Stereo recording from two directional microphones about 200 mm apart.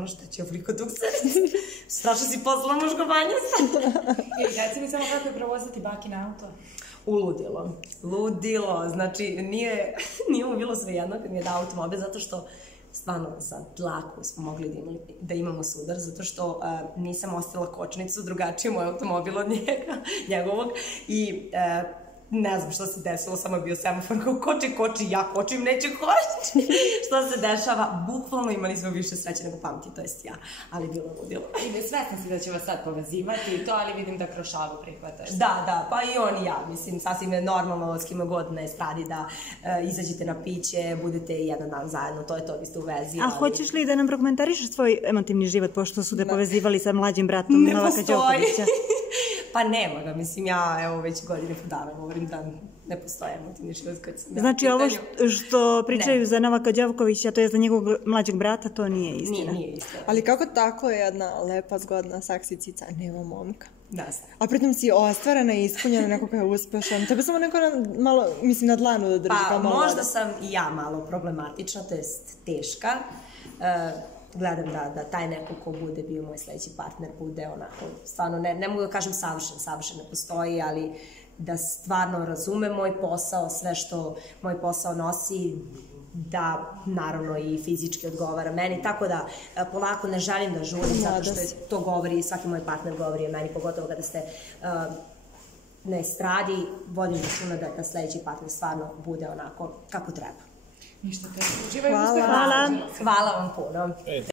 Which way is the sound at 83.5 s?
Centre (ahead or behind).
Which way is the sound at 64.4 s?
50° left (ahead or behind).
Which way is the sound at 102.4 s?
5° left (ahead or behind).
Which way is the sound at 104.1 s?
40° right (ahead or behind).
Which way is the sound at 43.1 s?
10° left (ahead or behind).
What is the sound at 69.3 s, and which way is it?
A woman's voice, 5° right (ahead or behind).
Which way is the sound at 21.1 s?
5° right (ahead or behind).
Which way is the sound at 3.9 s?
50° left (ahead or behind).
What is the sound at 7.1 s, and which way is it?
A woman's voice, centre (ahead or behind).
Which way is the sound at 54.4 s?
10° left (ahead or behind).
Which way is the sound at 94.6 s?
5° right (ahead or behind).